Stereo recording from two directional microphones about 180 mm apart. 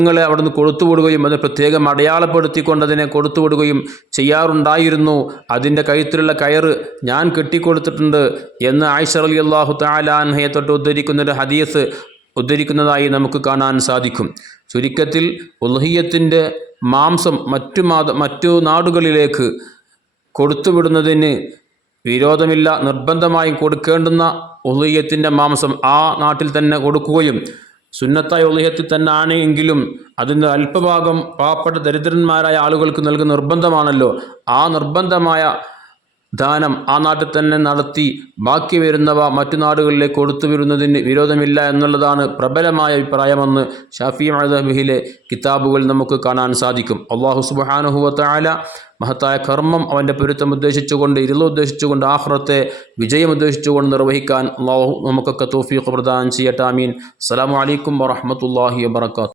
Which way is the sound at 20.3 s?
20° right (ahead or behind).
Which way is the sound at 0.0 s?
20° right (ahead or behind).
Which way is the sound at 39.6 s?
20° right (ahead or behind).